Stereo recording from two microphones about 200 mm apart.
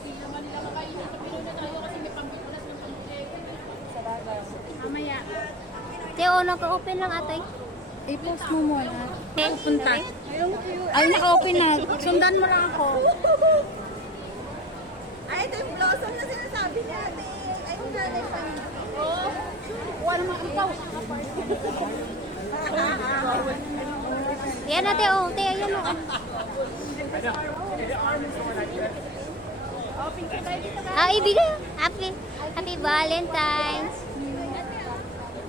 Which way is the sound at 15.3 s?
60° right (ahead or behind).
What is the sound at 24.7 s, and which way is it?
Speech, centre (ahead or behind).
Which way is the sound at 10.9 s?
25° left (ahead or behind).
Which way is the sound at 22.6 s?
55° left (ahead or behind).